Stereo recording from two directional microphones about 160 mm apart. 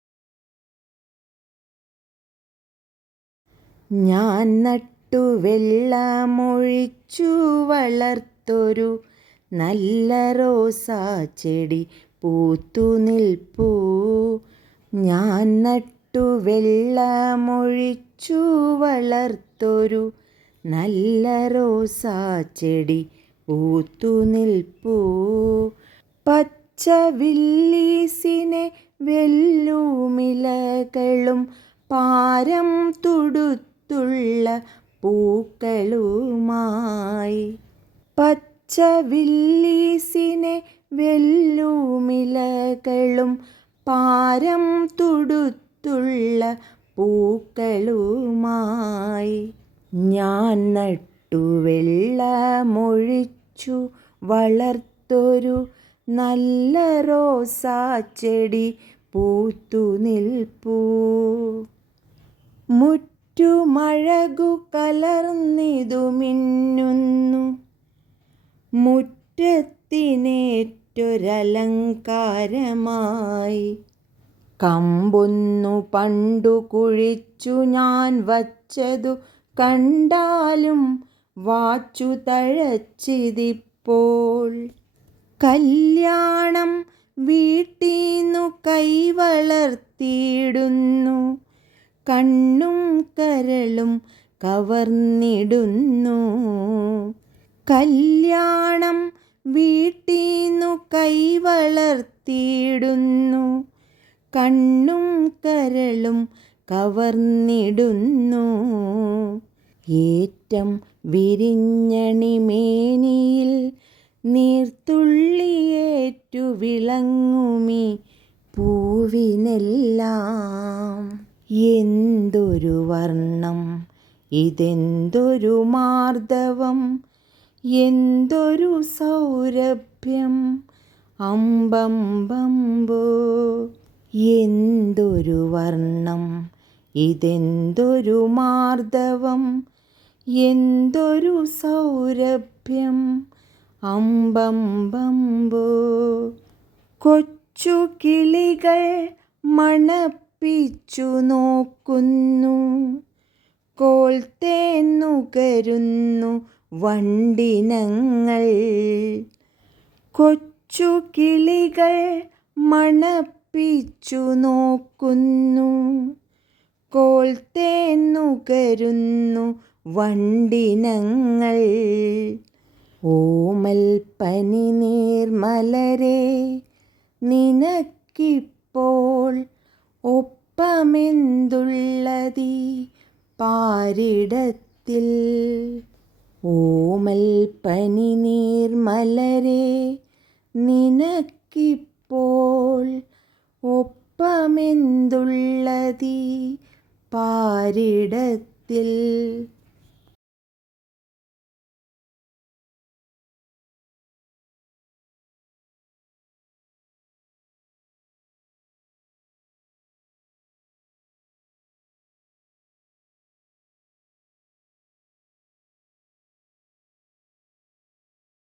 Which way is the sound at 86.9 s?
20° right (ahead or behind).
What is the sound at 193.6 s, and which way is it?
Child singing, 30° right (ahead or behind).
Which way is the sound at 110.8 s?
30° right (ahead or behind).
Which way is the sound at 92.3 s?
20° right (ahead or behind).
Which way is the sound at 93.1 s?
30° right (ahead or behind).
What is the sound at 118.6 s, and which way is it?
Music, 25° right (ahead or behind).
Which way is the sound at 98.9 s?
10° right (ahead or behind).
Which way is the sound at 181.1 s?
15° right (ahead or behind).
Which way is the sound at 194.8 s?
15° right (ahead or behind).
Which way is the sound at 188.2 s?
30° right (ahead or behind).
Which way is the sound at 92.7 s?
15° right (ahead or behind).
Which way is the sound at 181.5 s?
30° right (ahead or behind).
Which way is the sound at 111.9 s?
30° right (ahead or behind).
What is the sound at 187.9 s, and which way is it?
Music, 30° right (ahead or behind).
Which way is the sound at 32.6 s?
15° right (ahead or behind).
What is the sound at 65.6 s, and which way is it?
Speech, 30° right (ahead or behind).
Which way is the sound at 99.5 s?
25° right (ahead or behind).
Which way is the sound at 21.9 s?
25° right (ahead or behind).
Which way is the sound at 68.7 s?
40° right (ahead or behind).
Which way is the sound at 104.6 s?
20° right (ahead or behind).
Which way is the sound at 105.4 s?
30° right (ahead or behind).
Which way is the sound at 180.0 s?
35° right (ahead or behind).